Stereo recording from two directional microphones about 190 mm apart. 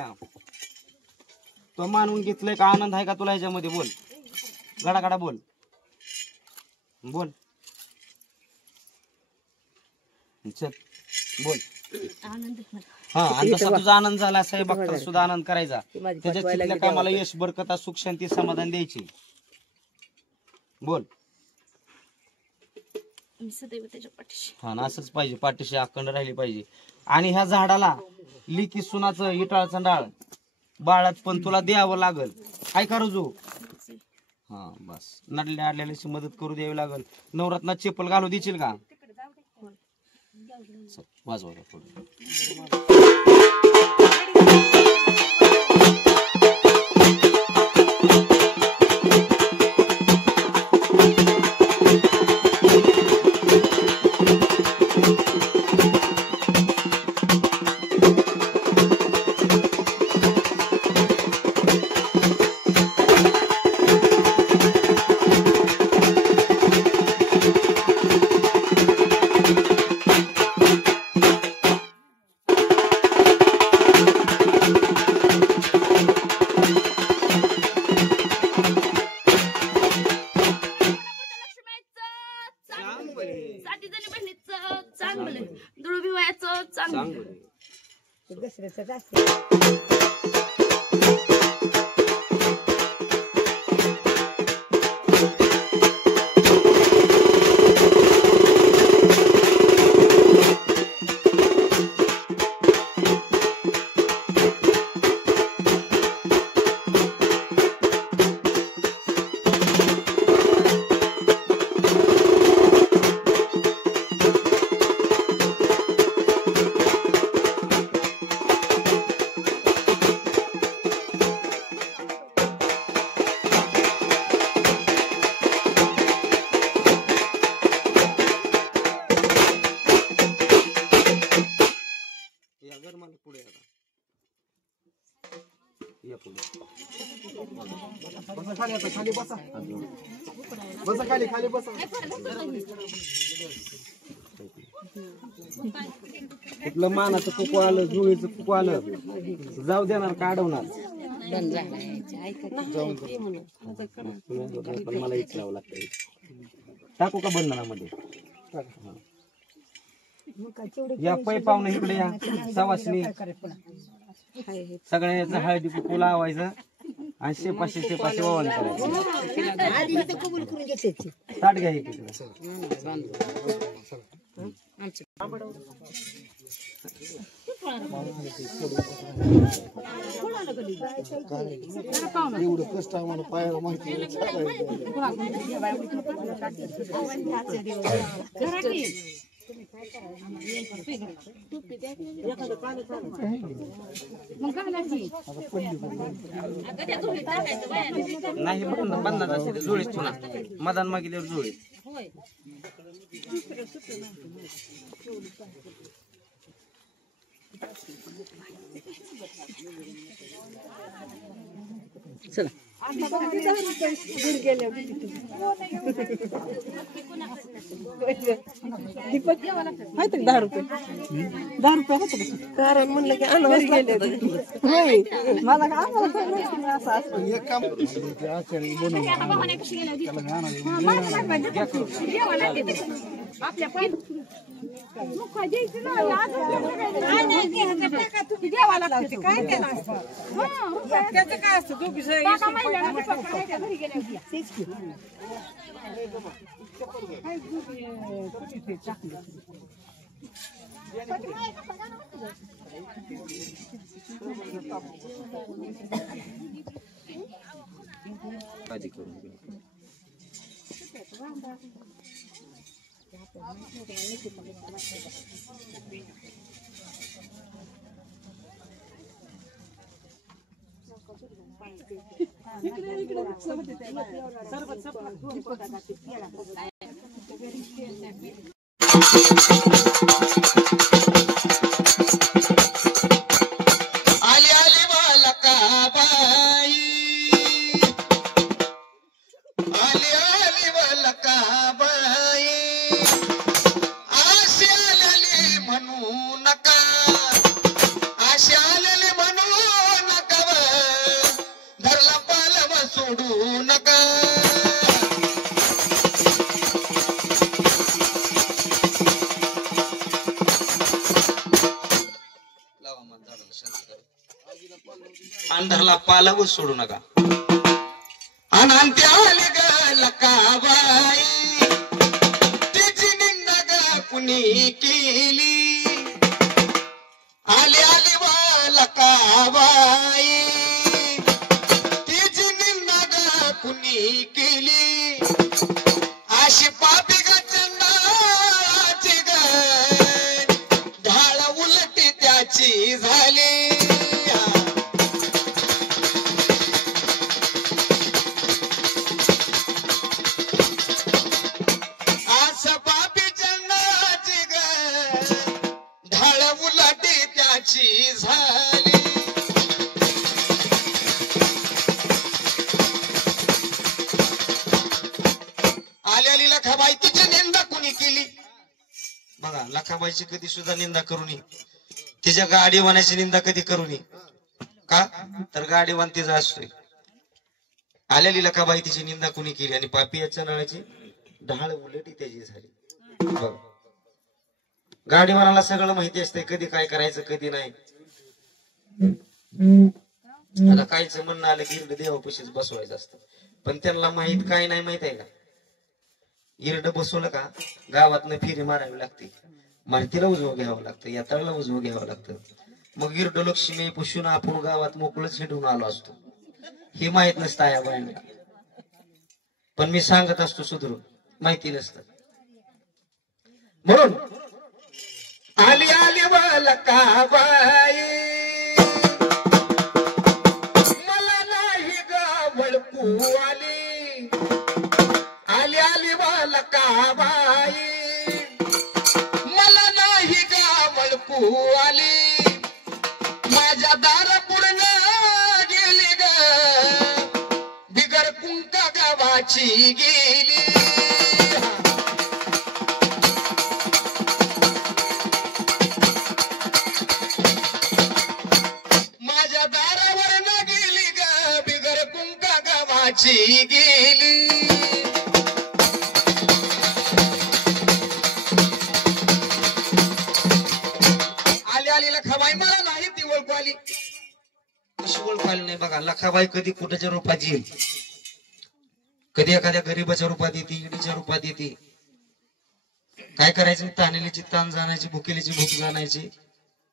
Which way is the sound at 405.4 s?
65° left (ahead or behind).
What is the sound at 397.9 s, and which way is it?
Speech, 65° left (ahead or behind).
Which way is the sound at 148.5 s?
20° left (ahead or behind).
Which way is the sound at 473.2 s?
55° left (ahead or behind).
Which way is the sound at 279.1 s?
10° right (ahead or behind).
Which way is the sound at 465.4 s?
60° left (ahead or behind).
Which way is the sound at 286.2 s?
60° left (ahead or behind).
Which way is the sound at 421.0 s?
65° left (ahead or behind).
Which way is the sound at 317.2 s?
10° right (ahead or behind).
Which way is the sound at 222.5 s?
50° left (ahead or behind).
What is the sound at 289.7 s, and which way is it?
Music, 60° left (ahead or behind).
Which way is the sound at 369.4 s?
55° left (ahead or behind).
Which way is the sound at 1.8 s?
20° left (ahead or behind).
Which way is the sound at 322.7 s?
65° left (ahead or behind).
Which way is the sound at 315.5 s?
60° left (ahead or behind).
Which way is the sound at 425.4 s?
65° left (ahead or behind).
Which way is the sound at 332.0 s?
50° left (ahead or behind).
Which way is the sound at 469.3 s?
60° left (ahead or behind).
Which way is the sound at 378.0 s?
60° left (ahead or behind).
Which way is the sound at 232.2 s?
55° left (ahead or behind).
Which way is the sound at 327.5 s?
45° left (ahead or behind).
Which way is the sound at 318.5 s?
65° left (ahead or behind).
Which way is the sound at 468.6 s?
60° left (ahead or behind).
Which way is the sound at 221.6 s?
30° right (ahead or behind).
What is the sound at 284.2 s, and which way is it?
Music, 45° left (ahead or behind).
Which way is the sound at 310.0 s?
5° right (ahead or behind).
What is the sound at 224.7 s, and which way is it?
Speech, 60° left (ahead or behind).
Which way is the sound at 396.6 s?
65° left (ahead or behind).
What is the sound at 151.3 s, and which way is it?
Speech, 55° left (ahead or behind).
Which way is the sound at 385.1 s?
65° left (ahead or behind).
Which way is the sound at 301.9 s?
60° left (ahead or behind).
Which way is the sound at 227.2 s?
20° left (ahead or behind).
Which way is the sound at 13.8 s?
25° left (ahead or behind).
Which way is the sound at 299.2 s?
60° left (ahead or behind).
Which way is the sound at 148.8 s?
45° left (ahead or behind).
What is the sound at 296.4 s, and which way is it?
Music, 60° left (ahead or behind).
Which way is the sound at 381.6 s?
65° left (ahead or behind).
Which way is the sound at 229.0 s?
55° left (ahead or behind).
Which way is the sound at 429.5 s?
60° left (ahead or behind).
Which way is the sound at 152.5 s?
40° left (ahead or behind).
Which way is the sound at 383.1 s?
20° right (ahead or behind).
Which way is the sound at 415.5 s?
65° left (ahead or behind).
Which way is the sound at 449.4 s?
60° left (ahead or behind).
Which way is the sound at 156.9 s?
Centre (ahead or behind).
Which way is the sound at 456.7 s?
60° left (ahead or behind).